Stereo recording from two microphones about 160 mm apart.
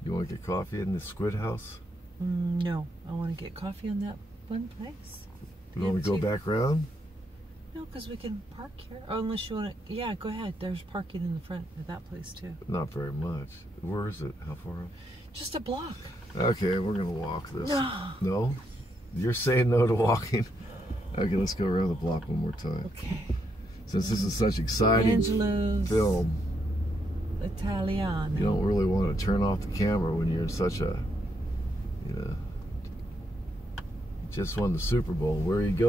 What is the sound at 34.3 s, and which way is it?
Speech, 15° left (ahead or behind).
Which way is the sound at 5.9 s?
20° left (ahead or behind).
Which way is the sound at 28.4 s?
20° left (ahead or behind).